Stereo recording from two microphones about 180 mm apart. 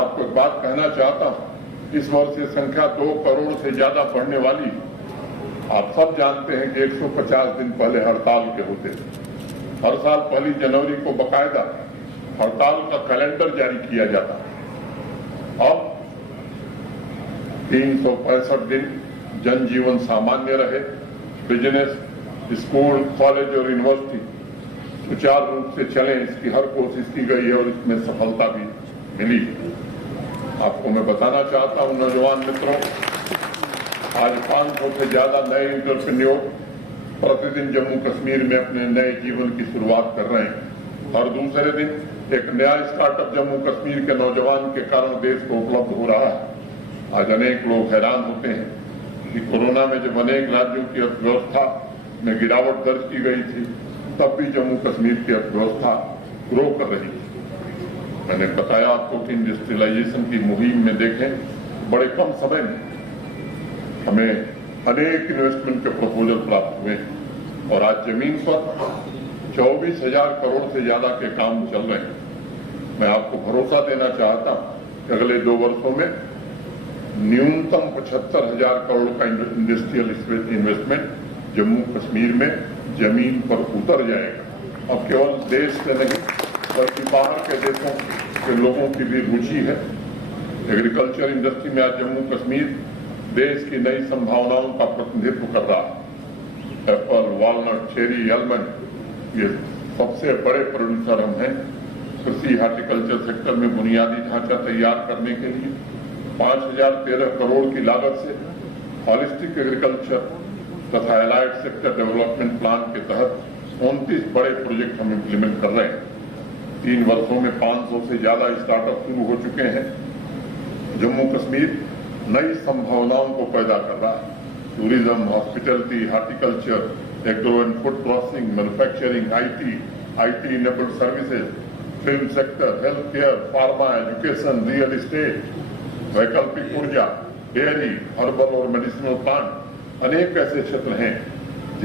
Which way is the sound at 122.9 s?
50° left (ahead or behind).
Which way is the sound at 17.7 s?
50° left (ahead or behind).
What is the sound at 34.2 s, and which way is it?
A man's voice, 50° left (ahead or behind).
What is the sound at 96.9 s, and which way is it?
A man's voice, 55° left (ahead or behind).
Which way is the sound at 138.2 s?
55° left (ahead or behind).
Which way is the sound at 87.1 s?
55° left (ahead or behind).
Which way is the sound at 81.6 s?
50° left (ahead or behind).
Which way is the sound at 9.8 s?
50° left (ahead or behind).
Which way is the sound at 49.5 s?
50° left (ahead or behind).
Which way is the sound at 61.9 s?
50° left (ahead or behind).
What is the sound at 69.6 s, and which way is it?
A man's voice, 50° left (ahead or behind).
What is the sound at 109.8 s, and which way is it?
A man's voice, 55° left (ahead or behind).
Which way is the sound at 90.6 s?
50° left (ahead or behind).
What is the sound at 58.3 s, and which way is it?
A man's voice, 50° left (ahead or behind).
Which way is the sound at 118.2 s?
55° left (ahead or behind).